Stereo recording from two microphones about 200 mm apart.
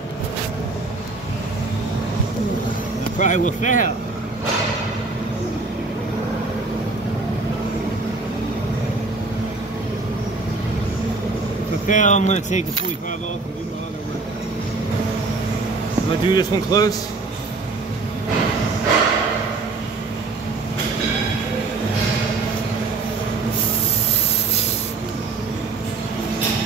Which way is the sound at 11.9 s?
40° left (ahead or behind).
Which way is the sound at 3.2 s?
40° left (ahead or behind).